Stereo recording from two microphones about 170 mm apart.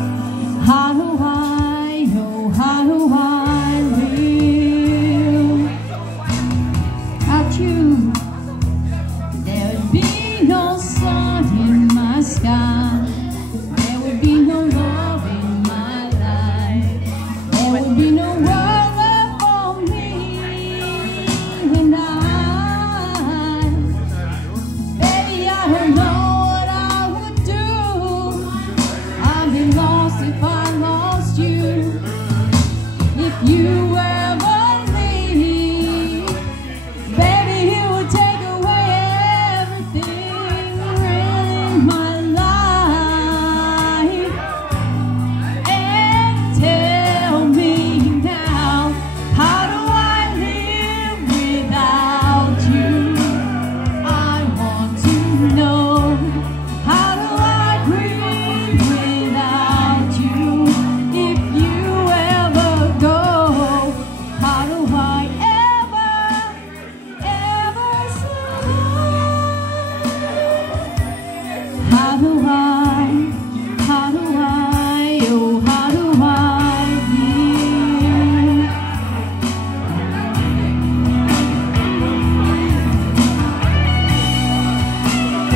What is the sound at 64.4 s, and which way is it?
Music, 15° left (ahead or behind).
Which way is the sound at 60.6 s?
10° left (ahead or behind).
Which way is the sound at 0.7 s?
20° left (ahead or behind).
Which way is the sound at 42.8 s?
15° left (ahead or behind).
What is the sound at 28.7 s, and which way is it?
Music, 20° left (ahead or behind).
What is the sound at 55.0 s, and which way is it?
Music, 15° left (ahead or behind).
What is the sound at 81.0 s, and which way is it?
Music, 10° left (ahead or behind).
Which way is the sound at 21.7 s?
15° left (ahead or behind).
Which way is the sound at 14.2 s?
15° left (ahead or behind).